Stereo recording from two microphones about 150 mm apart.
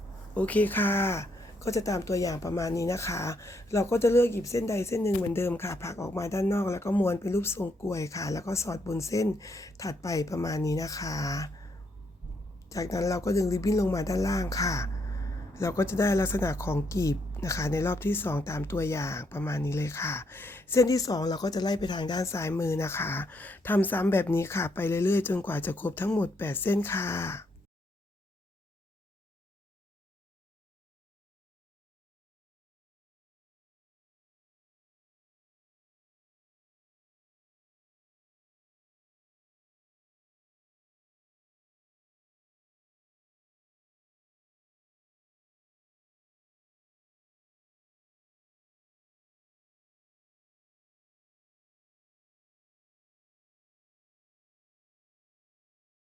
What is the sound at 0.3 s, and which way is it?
Speech, 10° left (ahead or behind).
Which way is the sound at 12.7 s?
20° left (ahead or behind).